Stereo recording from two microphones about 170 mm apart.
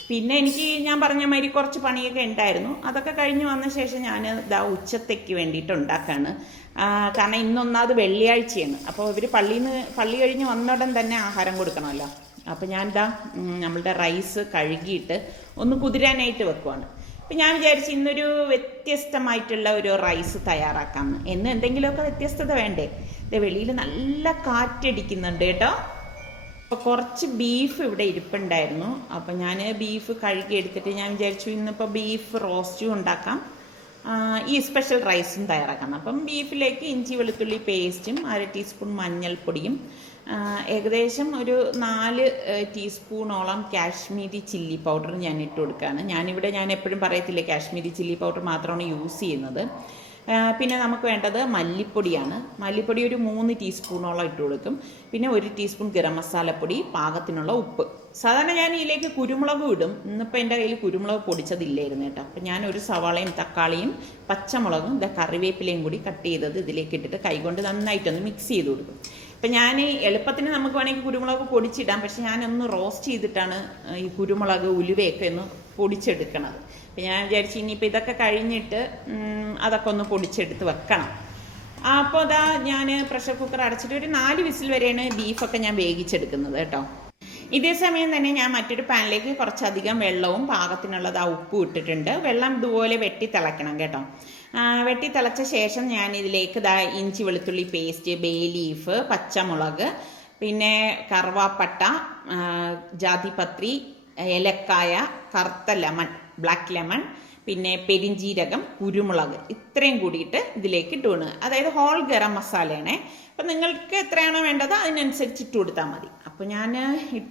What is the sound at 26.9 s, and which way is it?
A woman's voice, 40° right (ahead or behind).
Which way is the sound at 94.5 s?
45° right (ahead or behind).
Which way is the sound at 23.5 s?
45° right (ahead or behind).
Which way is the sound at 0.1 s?
40° right (ahead or behind).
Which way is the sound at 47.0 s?
40° right (ahead or behind).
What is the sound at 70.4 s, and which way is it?
A woman's voice, 45° right (ahead or behind).